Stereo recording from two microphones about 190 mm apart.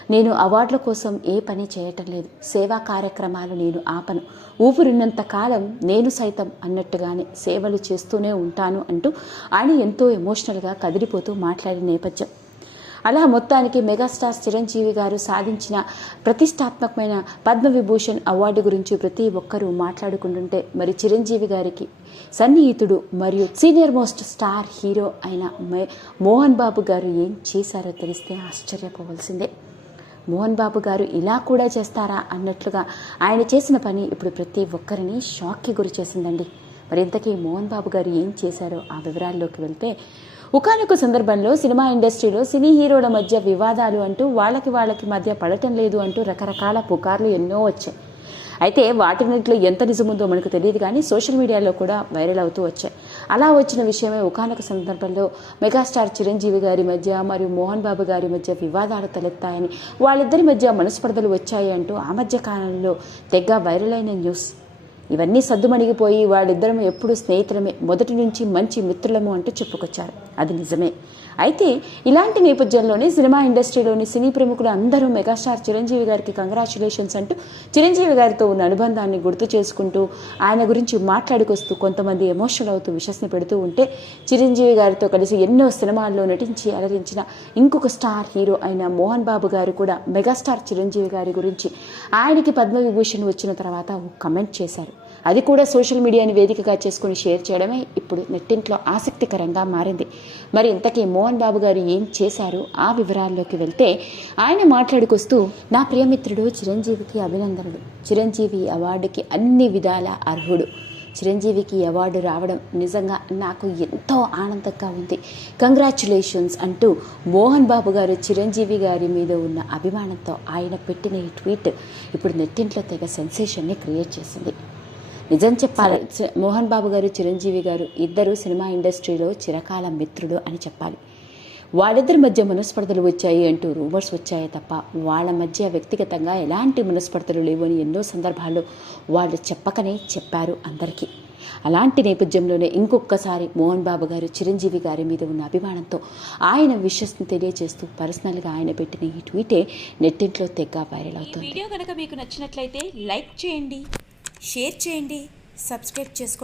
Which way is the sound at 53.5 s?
30° right (ahead or behind).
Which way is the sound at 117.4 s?
30° right (ahead or behind).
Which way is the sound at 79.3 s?
35° right (ahead or behind).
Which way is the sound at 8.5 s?
25° right (ahead or behind).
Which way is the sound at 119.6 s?
25° right (ahead or behind).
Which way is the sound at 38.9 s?
15° right (ahead or behind).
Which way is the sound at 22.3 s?
30° right (ahead or behind).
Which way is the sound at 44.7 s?
25° right (ahead or behind).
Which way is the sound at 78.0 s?
20° right (ahead or behind).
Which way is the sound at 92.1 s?
20° right (ahead or behind).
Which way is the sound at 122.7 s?
35° right (ahead or behind).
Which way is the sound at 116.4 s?
10° right (ahead or behind).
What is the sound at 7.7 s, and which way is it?
A woman's voice, 15° right (ahead or behind).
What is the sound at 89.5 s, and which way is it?
A woman's voice, 25° right (ahead or behind).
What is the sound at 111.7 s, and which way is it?
A woman's voice, 30° right (ahead or behind).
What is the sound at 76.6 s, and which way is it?
A woman's voice, 35° right (ahead or behind).